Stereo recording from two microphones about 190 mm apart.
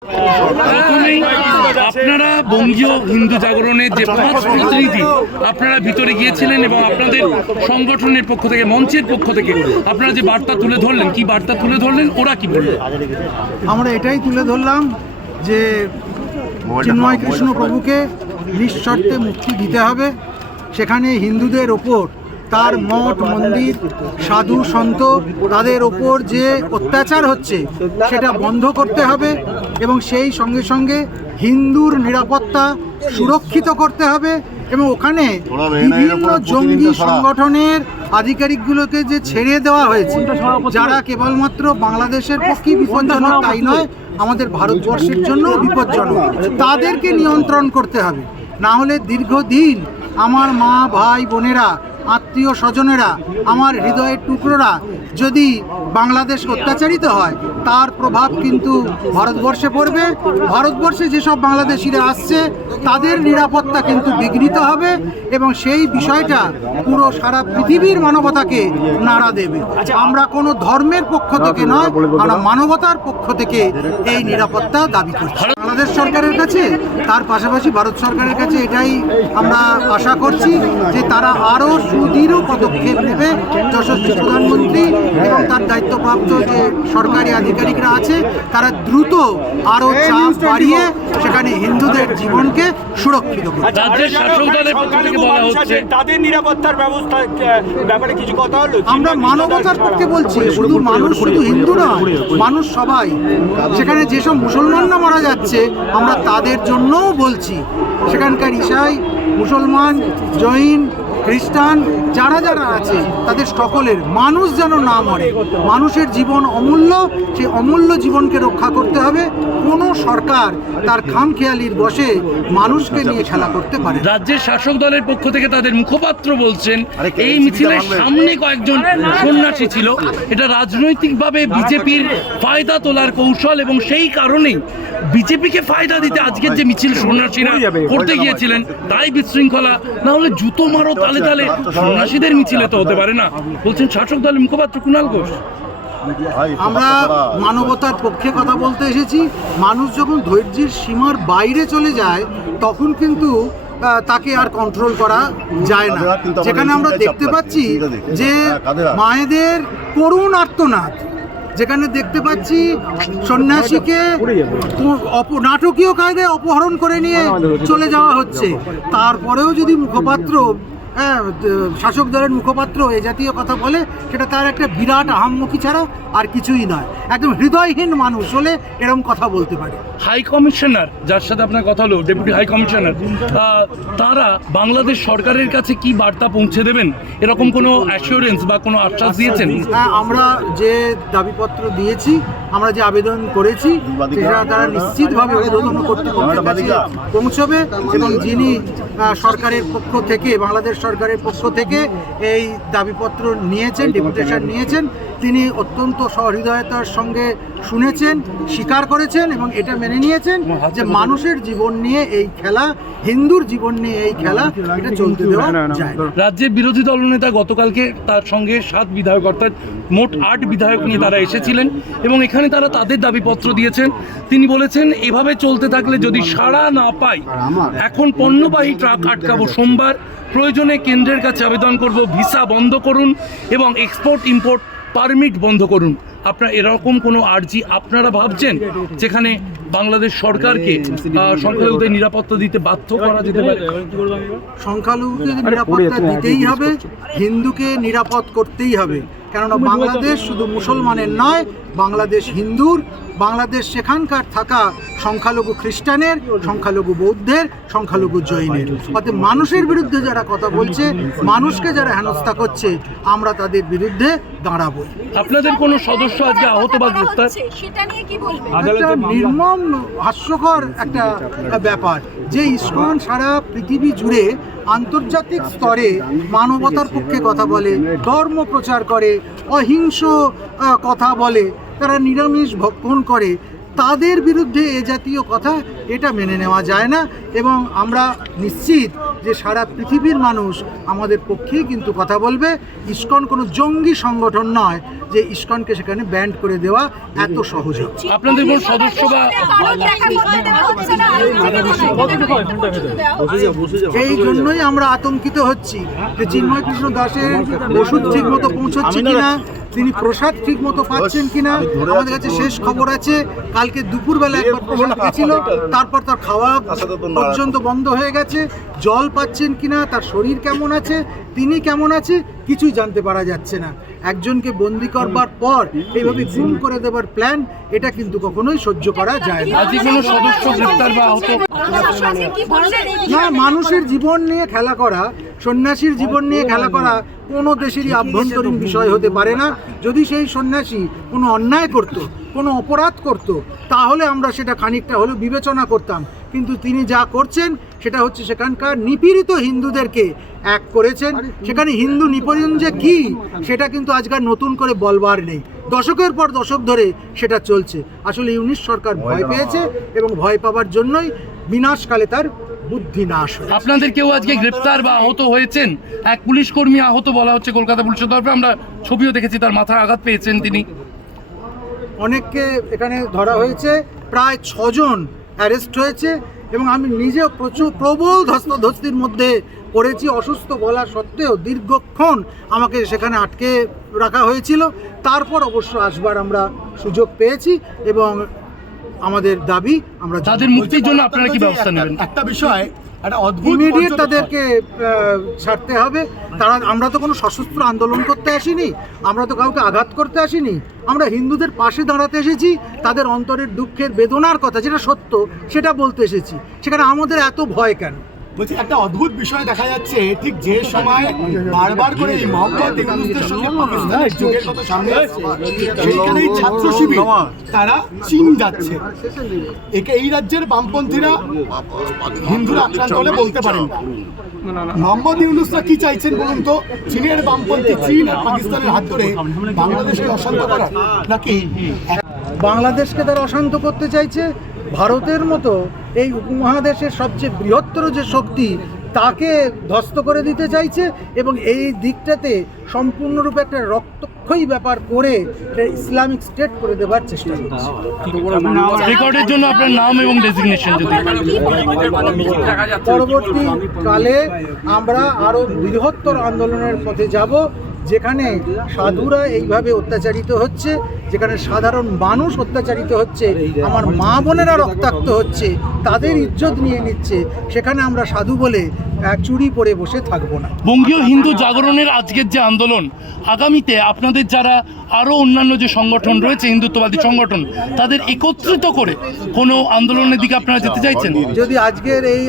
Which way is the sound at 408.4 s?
30° right (ahead or behind).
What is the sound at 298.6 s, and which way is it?
Speech, 55° left (ahead or behind).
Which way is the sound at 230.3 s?
65° left (ahead or behind).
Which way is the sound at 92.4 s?
Centre (ahead or behind).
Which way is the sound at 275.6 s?
5° right (ahead or behind).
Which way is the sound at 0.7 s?
55° left (ahead or behind).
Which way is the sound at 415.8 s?
30° right (ahead or behind).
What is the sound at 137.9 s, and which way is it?
A man's voice, 55° left (ahead or behind).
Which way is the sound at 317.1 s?
15° right (ahead or behind).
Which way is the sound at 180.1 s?
55° left (ahead or behind).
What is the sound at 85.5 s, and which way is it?
Speech, centre (ahead or behind).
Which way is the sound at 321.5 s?
5° right (ahead or behind).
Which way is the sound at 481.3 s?
Centre (ahead or behind).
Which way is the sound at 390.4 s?
55° left (ahead or behind).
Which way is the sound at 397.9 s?
15° left (ahead or behind).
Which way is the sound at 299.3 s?
35° right (ahead or behind).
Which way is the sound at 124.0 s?
55° left (ahead or behind).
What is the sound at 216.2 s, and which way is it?
A man's voice, 55° left (ahead or behind).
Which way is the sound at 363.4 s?
55° left (ahead or behind).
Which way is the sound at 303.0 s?
35° right (ahead or behind).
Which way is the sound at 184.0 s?
50° left (ahead or behind).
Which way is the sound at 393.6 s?
10° right (ahead or behind).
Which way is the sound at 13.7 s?
5° right (ahead or behind).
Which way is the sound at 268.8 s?
10° right (ahead or behind).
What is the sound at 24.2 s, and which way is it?
Speech, 5° right (ahead or behind).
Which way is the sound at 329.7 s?
55° left (ahead or behind).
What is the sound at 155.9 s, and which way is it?
A man's voice, 15° right (ahead or behind).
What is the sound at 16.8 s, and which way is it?
Speech, 5° right (ahead or behind).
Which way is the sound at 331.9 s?
30° right (ahead or behind).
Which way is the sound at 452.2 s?
10° left (ahead or behind).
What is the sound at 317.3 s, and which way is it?
A man's voice, centre (ahead or behind).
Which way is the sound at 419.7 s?
30° right (ahead or behind).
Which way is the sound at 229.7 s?
65° left (ahead or behind).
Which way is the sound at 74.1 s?
Centre (ahead or behind).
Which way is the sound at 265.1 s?
50° left (ahead or behind).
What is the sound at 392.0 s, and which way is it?
Speech, 30° right (ahead or behind).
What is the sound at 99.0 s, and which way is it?
A man's voice, centre (ahead or behind).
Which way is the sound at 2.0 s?
45° left (ahead or behind).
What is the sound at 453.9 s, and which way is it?
Speech, 10° right (ahead or behind).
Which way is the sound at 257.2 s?
5° right (ahead or behind).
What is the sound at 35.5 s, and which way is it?
A man's voice, 15° right (ahead or behind).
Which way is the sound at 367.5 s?
60° left (ahead or behind).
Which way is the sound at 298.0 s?
60° left (ahead or behind).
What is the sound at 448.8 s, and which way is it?
A man's voice, 45° left (ahead or behind).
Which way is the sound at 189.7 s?
10° right (ahead or behind).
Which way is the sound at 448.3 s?
35° right (ahead or behind).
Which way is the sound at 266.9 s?
30° right (ahead or behind).